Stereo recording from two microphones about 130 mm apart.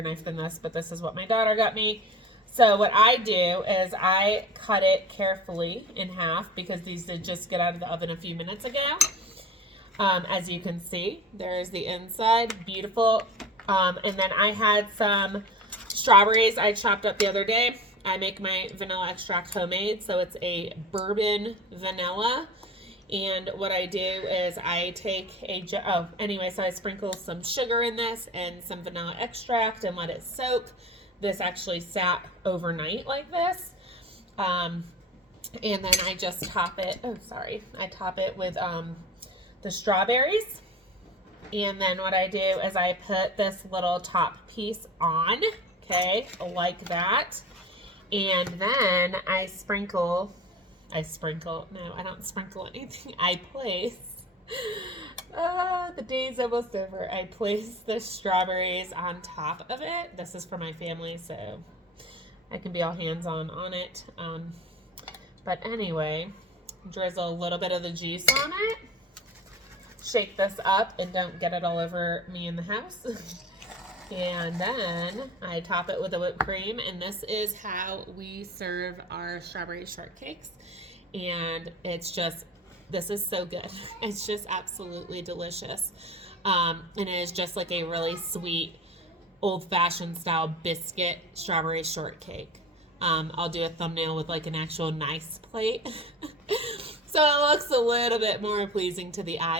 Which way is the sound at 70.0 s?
30° right (ahead or behind).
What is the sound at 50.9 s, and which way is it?
Speech, 40° right (ahead or behind).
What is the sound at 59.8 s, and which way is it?
A woman's voice, 55° right (ahead or behind).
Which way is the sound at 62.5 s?
35° right (ahead or behind).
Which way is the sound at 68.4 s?
25° right (ahead or behind).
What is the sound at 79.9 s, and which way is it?
Speech, 80° right.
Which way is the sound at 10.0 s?
40° right (ahead or behind).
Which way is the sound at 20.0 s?
40° right (ahead or behind).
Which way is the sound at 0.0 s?
40° right (ahead or behind).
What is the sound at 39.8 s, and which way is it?
A woman's voice, 35° right (ahead or behind).